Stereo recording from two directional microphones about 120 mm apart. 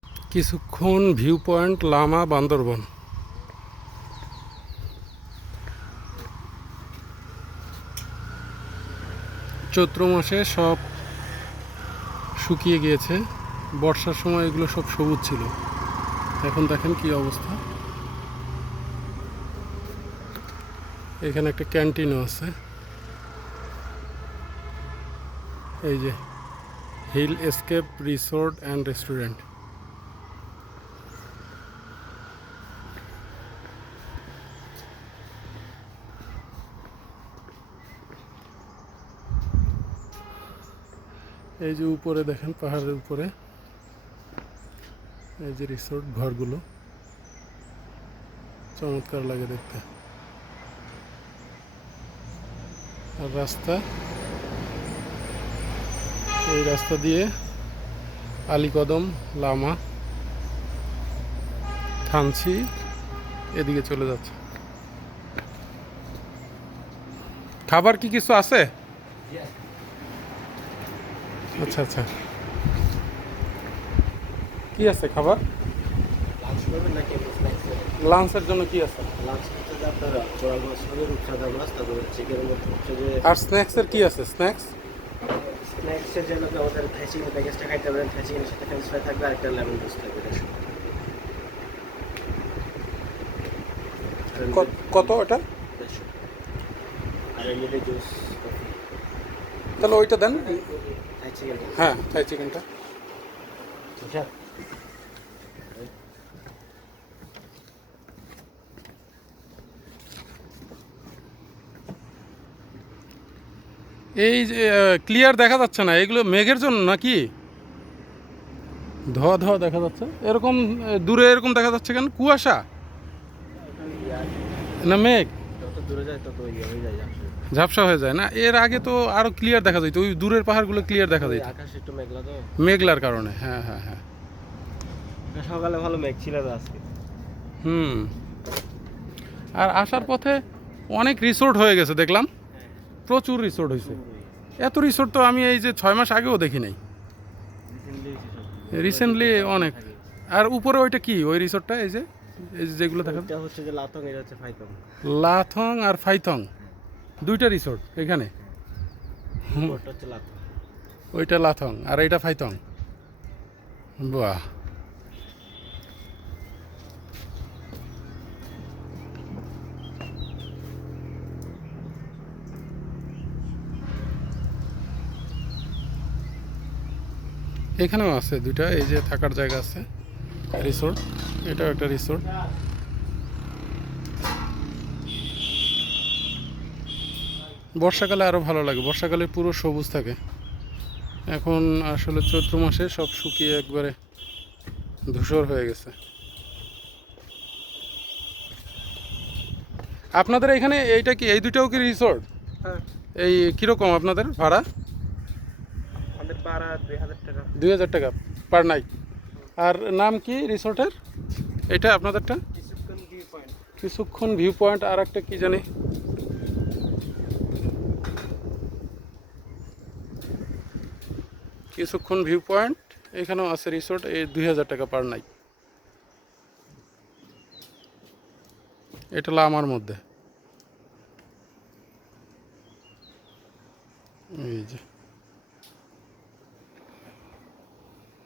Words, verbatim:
কিছুক্ষণ view point Lama Bandarban. চৈত্র মাসে সব শুকিয়ে গিয়েছে, বর্ষার সময় এগুলো সব সবুজ ছিল, এখন দেখেন কি অবস্থা। এখানে একটা ক্যান্টিনও আছে, এই যে hill escape resort and restaurant. এই যে উপরে দেখেন পাহাড়ের উপরে এই যে রিসোর্ট ঘরগুলো, চমৎকার লাগে দেখতে। আর রাস্তা, এই রাস্তা দিয়ে আলীকদম, লামা, থানচি এদিকে চলে যাচ্ছে। খাবার কি কিছু আছে? আচ্ছা আচ্ছা, কি আছে খাবার? লাঞ্চের জন্য কি আছে? আর স্ন্যাক্সের কি আছে? স্ন্যাক্স স্ন্যাক্সের জন্য আমাদের ফ্যাসি প্যাকেজটা খাইতে পারেন, ফ্যাসির সাথে ফ্রেঞ্চ ফ্রাই থাকবে আর একটা লেমন জুস থাকবে। কত ওটা? আর এমনিতে জুস। তাহলে ওইটা দেন। হ্যাঁ, থাই চিকেনটা। এই যে ক্লিয়ার দেখা যাচ্ছে না, এগুলো মেঘের জন্য নাকি? ধোয়া ধোয়া দেখা যাচ্ছে, এরকম দূরে এরকম দেখা যাচ্ছে কেন? কুয়াশা না মেঘ? ঝাপসা হয়ে যায় না? এর আগে তো আরো ক্লিয়ার দেখা যেত, ওই দূরের পাহাড়গুলো ক্লিয়ার দেখা যেত মেঘলার কারণে। হ্যাঁ হ্যাঁ হ্যাঁ, সকালে ভালো মেঘ ছিল আজকে। হুম, আর আসার পথে অনেক রিসোর্ট হয়ে গেছে দেখলাম, প্রচুর রিসোর্ট হয়েছে। এত রিসোর্ট তো আমি এই যে ছয় মাস আগেও দেখি নাই, রিসেন্টলি অনেক। আর উপরে ওইটা কি, ওই রিসোর্টটা এই যে এই যেগুলো দেখা হচ্ছে যে লাথং, এটা হচ্ছে ফাইথং। লাথং আর ফাইথং দুইটা রিসোর্ট এখানে, ওইটা লাথং আর এইটা ফাইথং। বাহ, এখানেও আছে দুইটা, এই যে থাকার জায়গা আছে রিসোর্ট, এটাও একটা রিসোর্ট। বর্ষাকালে আরও ভালো লাগে, বর্ষাকালে পুরো সবুজ থাকে। এখন আসলে চৈত্র মাসে সব শুকিয়ে একবারে ধূসর হয়ে গেছে। আপনাদের এখানে এইটা কি, এই দুইটাও কি রিসোর্ট? হ্যাঁ। এই কীরকম আপনাদের ভাড়া? আমাদের ভাড়া দুই হাজার টাকা। দুই হাজার টাকা পার নাইট। আর নাম কি রিসোর্টের? এটা আপনাদেরটা কিছুক্ষণ ভিউ পয়েন্ট। কিছুক্ষণ ভিউ পয়েন্ট, আর একটা কি জানি, কিছুক্ষণ ভিউ পয়েন্ট, এখানেও আছে রিসোর্ট, এই দুই হাজার টাকা পার নাইট। এটা লামার মধ্যে, এই যে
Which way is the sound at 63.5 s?
5° right (ahead or behind).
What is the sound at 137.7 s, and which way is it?
Speech, centre (ahead or behind).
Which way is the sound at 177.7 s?
5° right (ahead or behind).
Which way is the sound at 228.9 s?
Centre (ahead or behind).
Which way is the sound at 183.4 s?
10° right (ahead or behind).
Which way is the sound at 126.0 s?
5° left (ahead or behind).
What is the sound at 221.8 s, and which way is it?
Speech, centre (ahead or behind).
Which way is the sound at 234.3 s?
5° right (ahead or behind).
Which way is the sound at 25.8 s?
20° right (ahead or behind).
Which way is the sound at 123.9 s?
5° right (ahead or behind).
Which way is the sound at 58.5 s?
5° right (ahead or behind).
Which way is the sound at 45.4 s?
20° right (ahead or behind).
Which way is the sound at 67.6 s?
10° left (ahead or behind).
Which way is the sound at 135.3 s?
5° left (ahead or behind).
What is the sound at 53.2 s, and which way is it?
Speech, 5° right (ahead or behind).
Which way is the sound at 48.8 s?
25° right (ahead or behind).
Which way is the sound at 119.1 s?
Centre (ahead or behind).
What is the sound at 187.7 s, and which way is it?
Speech, 5° left (ahead or behind).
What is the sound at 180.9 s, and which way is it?
Speech, 10° right (ahead or behind).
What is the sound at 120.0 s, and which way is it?
Speech, 15° right (ahead or behind).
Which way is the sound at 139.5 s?
10° right (ahead or behind).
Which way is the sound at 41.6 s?
15° right (ahead or behind).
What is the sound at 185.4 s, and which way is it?
Vehicle, centre (ahead or behind).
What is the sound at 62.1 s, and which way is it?
Speech, 5° right (ahead or behind).